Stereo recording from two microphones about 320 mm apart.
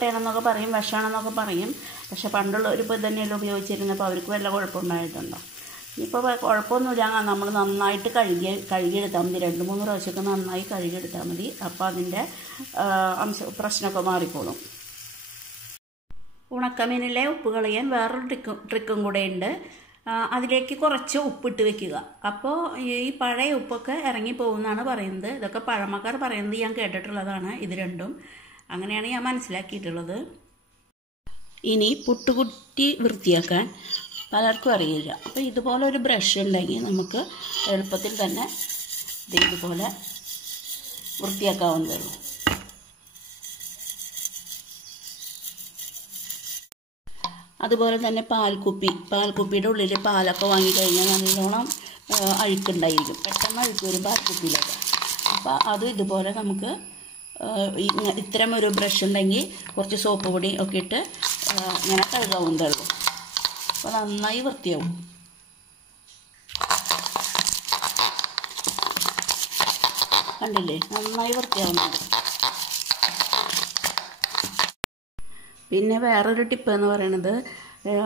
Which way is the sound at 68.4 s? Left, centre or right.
Centre.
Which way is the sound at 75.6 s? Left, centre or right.
Centre.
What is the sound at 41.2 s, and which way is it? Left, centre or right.
Speech, centre.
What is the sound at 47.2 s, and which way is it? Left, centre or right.
Speech, left.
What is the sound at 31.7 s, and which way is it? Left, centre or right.
Speech, left.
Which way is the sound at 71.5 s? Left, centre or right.
Centre.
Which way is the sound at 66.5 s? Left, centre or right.
Centre.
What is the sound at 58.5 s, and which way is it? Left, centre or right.
Speech, left.